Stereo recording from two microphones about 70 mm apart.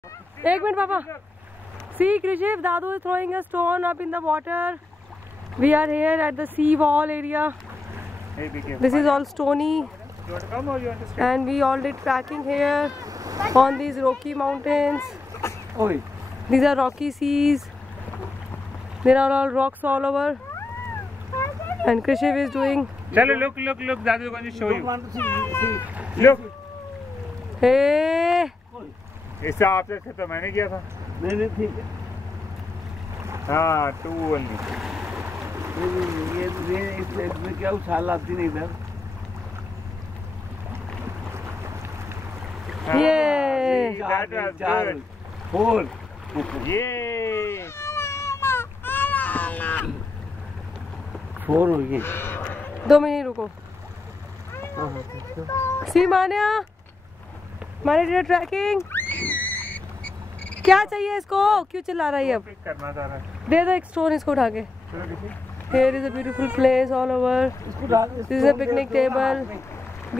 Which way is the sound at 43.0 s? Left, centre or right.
Centre.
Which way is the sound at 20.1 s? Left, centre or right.
Centre.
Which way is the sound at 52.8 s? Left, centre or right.
Centre.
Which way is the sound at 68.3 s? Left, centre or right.
Centre.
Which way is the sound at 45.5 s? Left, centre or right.
Centre.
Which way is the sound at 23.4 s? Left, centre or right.
Right.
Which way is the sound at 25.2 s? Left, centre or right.
Left.